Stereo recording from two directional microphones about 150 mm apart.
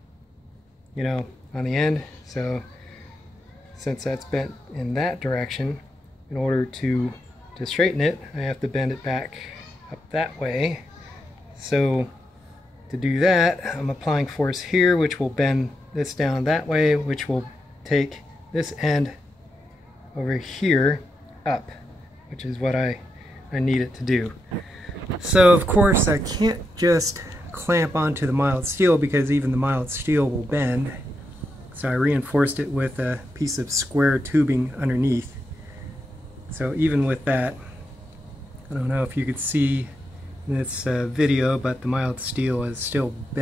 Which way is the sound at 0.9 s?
Centre (ahead or behind).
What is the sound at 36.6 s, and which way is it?
Speech, 10° right (ahead or behind).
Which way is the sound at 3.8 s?
Centre (ahead or behind).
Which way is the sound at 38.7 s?
10° right (ahead or behind).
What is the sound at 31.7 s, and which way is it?
Speech, 10° right (ahead or behind).